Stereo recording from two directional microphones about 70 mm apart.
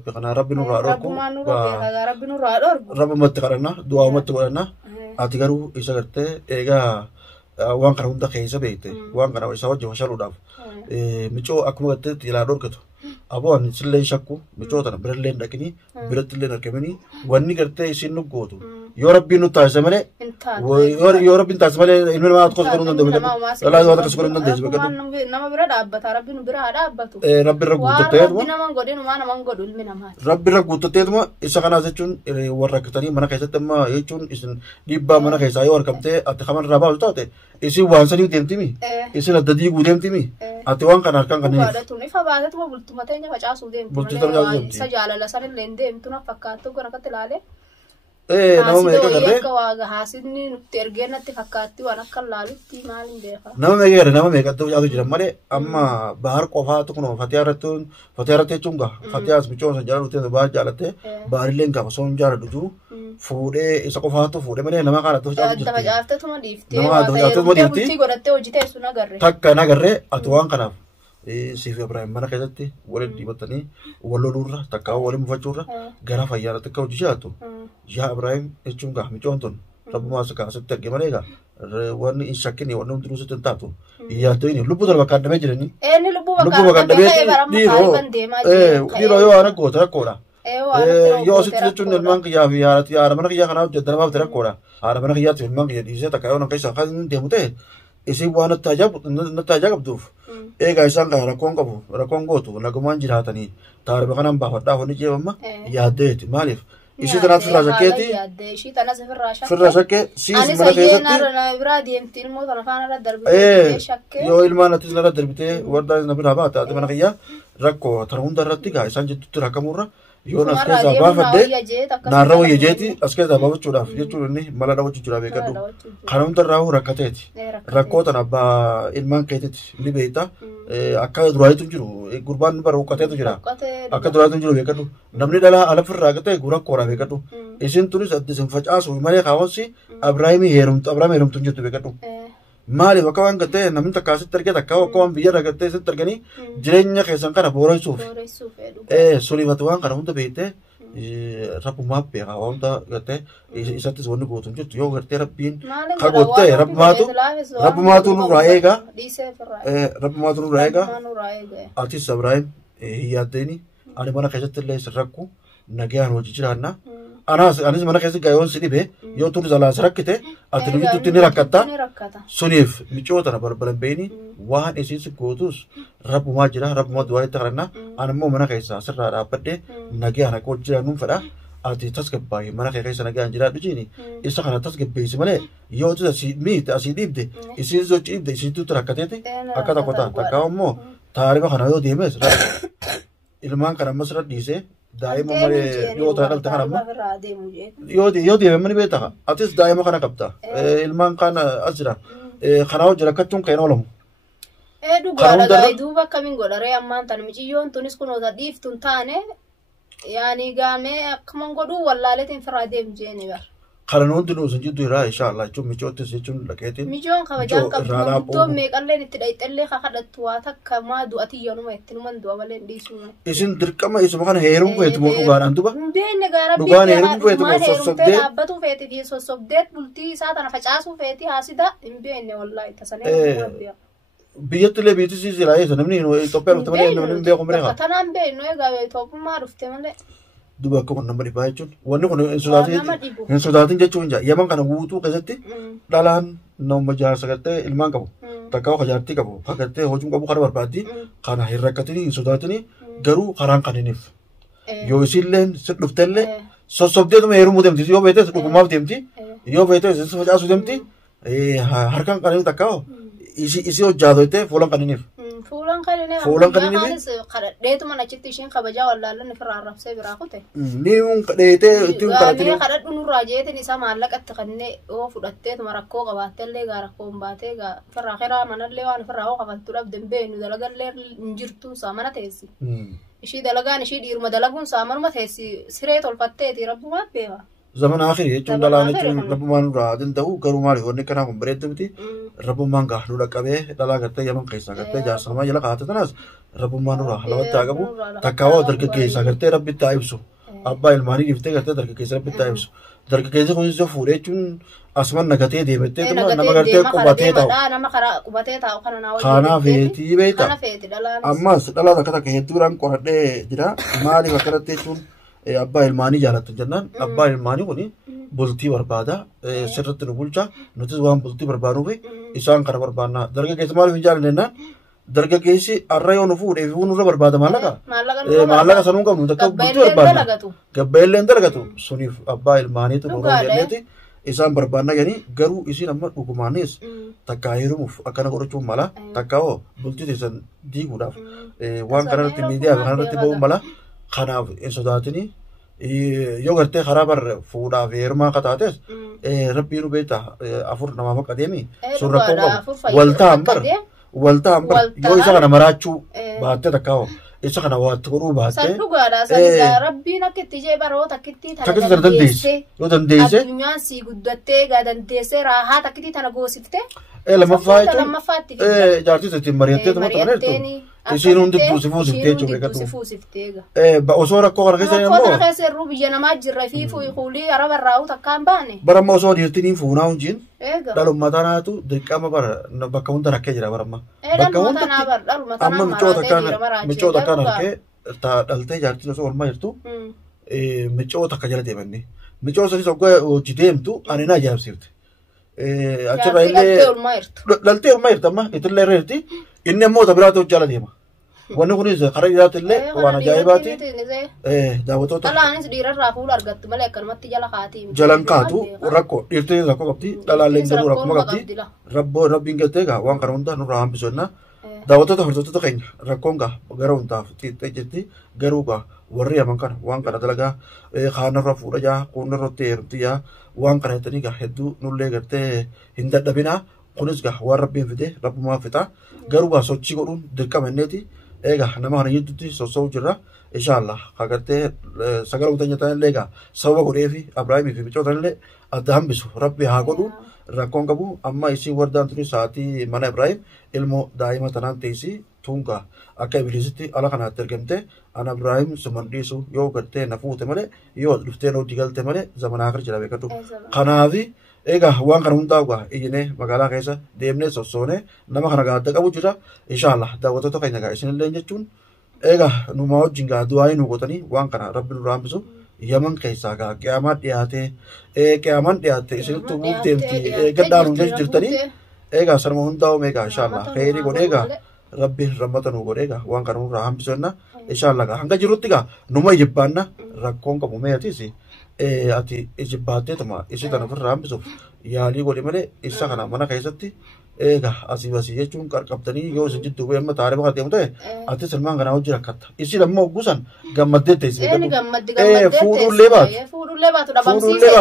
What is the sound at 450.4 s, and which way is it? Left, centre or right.
A man's voice, left.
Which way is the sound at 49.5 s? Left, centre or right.
Right.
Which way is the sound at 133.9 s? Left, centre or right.
Left.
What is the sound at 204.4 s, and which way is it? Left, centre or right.
Clicking, right.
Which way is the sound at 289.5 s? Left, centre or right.
Left.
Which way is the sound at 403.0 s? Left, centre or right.
Left.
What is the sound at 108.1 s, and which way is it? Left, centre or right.
Child singing, right.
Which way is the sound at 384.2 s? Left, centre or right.
Right.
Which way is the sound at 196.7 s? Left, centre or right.
Right.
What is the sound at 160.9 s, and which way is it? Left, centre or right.
Speech, right.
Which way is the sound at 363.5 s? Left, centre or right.
Right.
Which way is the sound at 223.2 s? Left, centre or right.
Left.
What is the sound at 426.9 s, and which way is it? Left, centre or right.
Speech, left.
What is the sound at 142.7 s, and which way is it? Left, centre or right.
A man's voice, left.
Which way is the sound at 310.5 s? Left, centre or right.
Right.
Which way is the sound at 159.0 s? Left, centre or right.
Right.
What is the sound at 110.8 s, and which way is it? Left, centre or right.
Child singing, right.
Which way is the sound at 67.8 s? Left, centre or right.
Right.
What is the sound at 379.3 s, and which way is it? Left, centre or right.
Speech, left.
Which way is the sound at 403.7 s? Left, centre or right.
Right.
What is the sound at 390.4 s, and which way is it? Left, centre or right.
Speech, left.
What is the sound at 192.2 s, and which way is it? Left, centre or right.
Throat clearing, right.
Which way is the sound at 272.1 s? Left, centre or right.
Right.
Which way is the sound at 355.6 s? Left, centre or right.
Left.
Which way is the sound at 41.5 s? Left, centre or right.
Right.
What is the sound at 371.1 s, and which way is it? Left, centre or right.
Speech, left.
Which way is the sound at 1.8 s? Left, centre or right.
Right.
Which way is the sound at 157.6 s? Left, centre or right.
Left.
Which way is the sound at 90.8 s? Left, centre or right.
Left.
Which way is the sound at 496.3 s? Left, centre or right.
Right.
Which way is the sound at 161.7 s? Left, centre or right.
Left.